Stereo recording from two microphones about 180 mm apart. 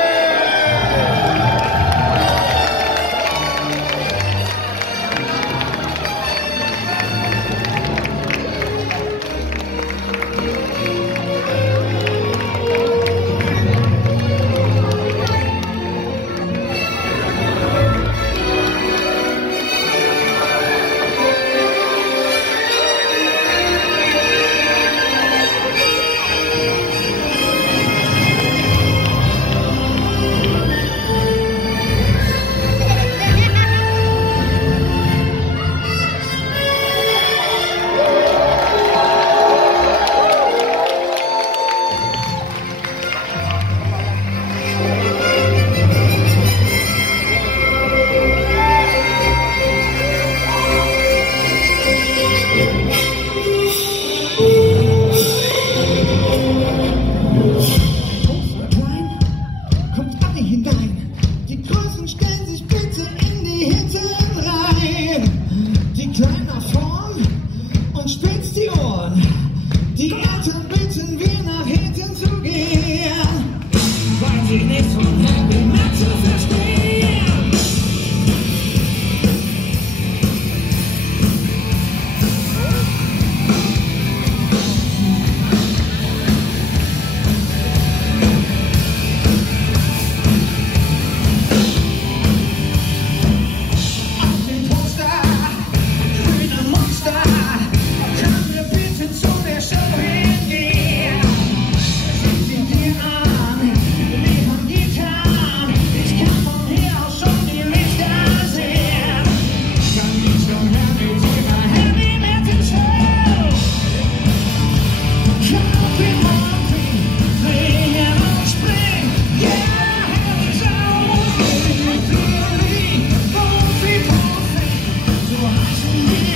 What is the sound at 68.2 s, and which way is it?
Music, 40° left (ahead or behind).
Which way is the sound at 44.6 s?
50° left (ahead or behind).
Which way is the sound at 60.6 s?
40° left (ahead or behind).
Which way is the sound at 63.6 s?
40° left (ahead or behind).